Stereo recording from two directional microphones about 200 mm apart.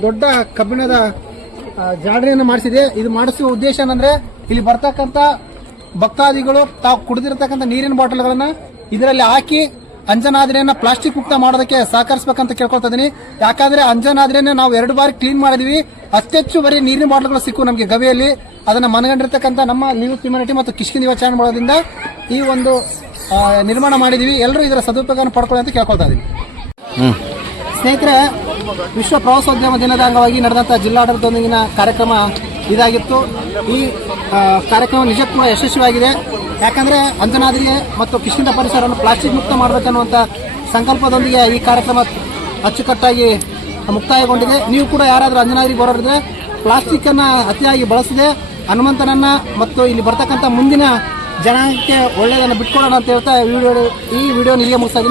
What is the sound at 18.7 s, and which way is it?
A man's voice, 25° left (ahead or behind).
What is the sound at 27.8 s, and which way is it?
A man's voice, 20° left (ahead or behind).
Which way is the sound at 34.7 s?
25° left (ahead or behind).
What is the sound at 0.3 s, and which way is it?
Speech, 35° right (ahead or behind).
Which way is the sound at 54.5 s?
25° left (ahead or behind).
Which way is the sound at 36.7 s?
35° left (ahead or behind).